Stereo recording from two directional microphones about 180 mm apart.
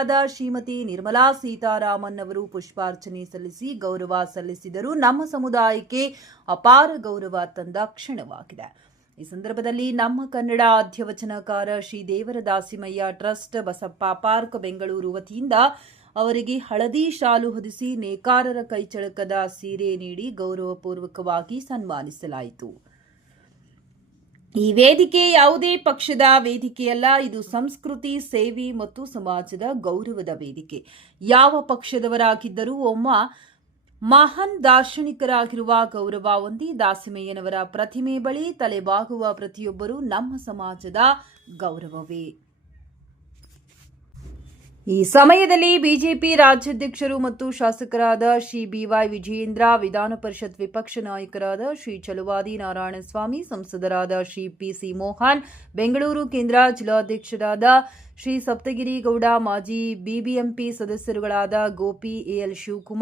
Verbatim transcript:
ಶ್ರೀಮತಿ ನಿರ್ಮಲಾ ಸೀತಾರಾಮನ್ ಅವರು ಪುಷ್ಪಾರ್ಚನೆ ಸಲ್ಲಿಸಿ ಗೌರವ ಸಲ್ಲಿಸಿದರು. ನಮ್ಮ ಸಮುದಾಯಕ್ಕೆ ಅಪಾರ ಗೌರವ ತಂದ ಕ್ಷಣವಾಗಿದೆ. ಈ ಸಂದರ್ಭದಲ್ಲಿ ನಮ್ಮ ಕನ್ನಡ ಆದ್ಯವಚನಕಾರ ಶ್ರೀ ದೇವರ ದಾಸಿಮಯ್ಯ ಟ್ರಸ್ಟ್ ಬಸಪ್ಪ ಪಾರ್ಕ್ ಬೆಂಗಳೂರು ವತಿಯಿಂದ ಅವರಿಗೆ ಹಳದಿ ಶಾಲು ಹೊದಿಸಿ ನೇಕಾರರ ಕೈಚಳಕದ ಸೀರೆ ನೀಡಿ ಗೌರವಪೂರ್ವಕವಾಗಿ ಸನ್ಮಾನಿಸಲಾಯಿತು. ಈ ವೇದಿಕೆ ಯಾವುದೇ ಪಕ್ಷದ ವೇದಿಕೆಯಲ್ಲ, ಇದು ಸಂಸ್ಕೃತಿ, ಸೇವೆ ಮತ್ತು ಸಮಾಜದ ಗೌರವದ ವೇದಿಕೆ. ಯಾವ ಪಕ್ಷದವರಾಗಿದ್ದರೂ ಒಮ್ಮ ಮಹಾನ್ ದಾರ್ಶನಿಕರಾಗಿರುವ ಗೌರವ ಹೊಂದಿ ದಾಸಿಮಯ್ಯನವರ ಪ್ರತಿಮೆ ಬಳಿ ತಲೆಬಾಗುವ ಪ್ರತಿಯೊಬ್ಬರೂ ನಮ್ಮ ಸಮಾಜದ ಗೌರವವೇ. ಈ ಸಮಯದಲ್ಲಿ ಬಿಜೆಪಿ ರಾಜ್ಯಾಧ್ಯಕ್ಷರು ಮತ್ತು ಶಾಸಕರಾದ ಶ್ರೀ ಬಿವೈ ವಿಜಯೇಂದ್ರ, ವಿಧಾನ ಪರಿಷತ್ ವಿಪಕ್ಷ ನಾಯಕರಾದ ಶ್ರೀ ಚಲುವಾದಿ ನಾರಾಯಣಸ್ವಾಮಿ, ಸಂಸದರಾದ ಶ್ರೀ ಪಿಸಿ ಮೋಹನ್, ಬೆಂಗಳೂರು ಕೇಂದ್ರ ಜಿಲ್ಲಾಧ್ಯಕ್ಷರಾದ ಶ್ರೀ ಸಪ್ತಗಿರಿ ಗೌಡ, ಮಾಜಿ ಬಿಬಿಎಂಪಿ ಸದಸ್ಯರುಗಳಾದ ಗೋಪಿ, ಎಎಲ್ ಶಿವಕುಮಾರ್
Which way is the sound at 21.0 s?
25° right (ahead or behind).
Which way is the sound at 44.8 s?
10° right (ahead or behind).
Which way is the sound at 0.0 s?
20° right (ahead or behind).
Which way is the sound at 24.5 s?
35° right (ahead or behind).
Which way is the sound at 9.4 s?
25° right (ahead or behind).